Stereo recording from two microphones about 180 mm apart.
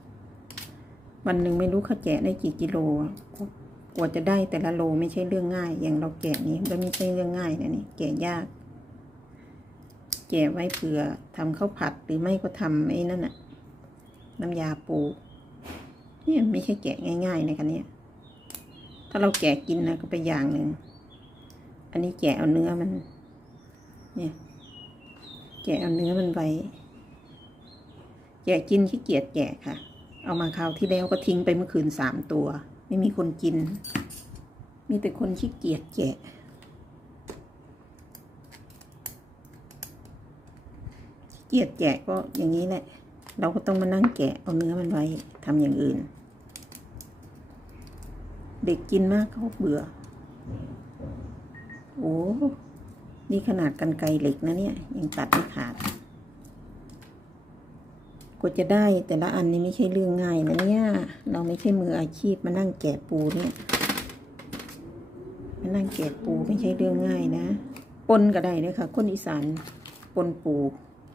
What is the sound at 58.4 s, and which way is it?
A woman's voice, 10° right (ahead or behind).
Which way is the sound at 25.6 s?
5° right (ahead or behind).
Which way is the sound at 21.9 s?
5° right (ahead or behind).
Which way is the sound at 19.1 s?
5° right (ahead or behind).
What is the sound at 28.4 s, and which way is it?
Speech, 5° right (ahead or behind).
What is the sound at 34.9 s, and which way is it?
Speech, 5° left (ahead or behind).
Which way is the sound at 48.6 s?
15° right (ahead or behind).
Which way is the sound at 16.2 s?
5° right (ahead or behind).